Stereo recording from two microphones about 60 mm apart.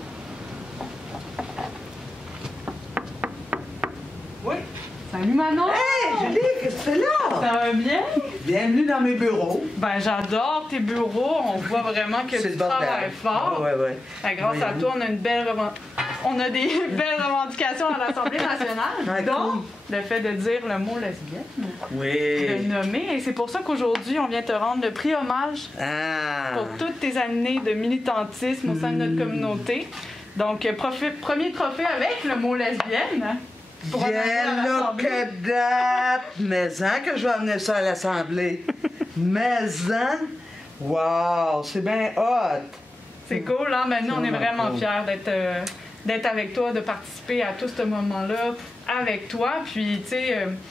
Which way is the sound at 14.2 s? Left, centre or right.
Centre.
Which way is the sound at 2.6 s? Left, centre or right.
Right.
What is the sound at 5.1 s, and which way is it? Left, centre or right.
A woman's voice, centre.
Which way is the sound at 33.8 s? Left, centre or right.
Centre.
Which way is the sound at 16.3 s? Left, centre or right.
Centre.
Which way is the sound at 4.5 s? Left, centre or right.
Centre.